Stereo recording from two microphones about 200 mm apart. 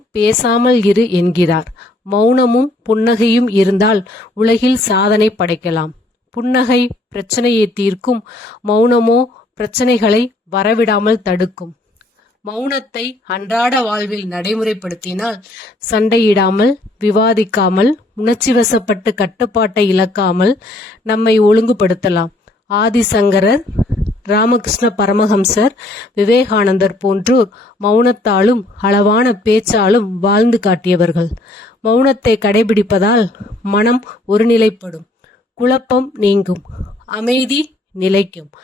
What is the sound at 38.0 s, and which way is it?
Speech, 55° left (ahead or behind).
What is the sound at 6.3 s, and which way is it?
A woman's voice, 55° left (ahead or behind).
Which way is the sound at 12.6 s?
50° left (ahead or behind).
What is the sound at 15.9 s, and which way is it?
Speech, 55° left (ahead or behind).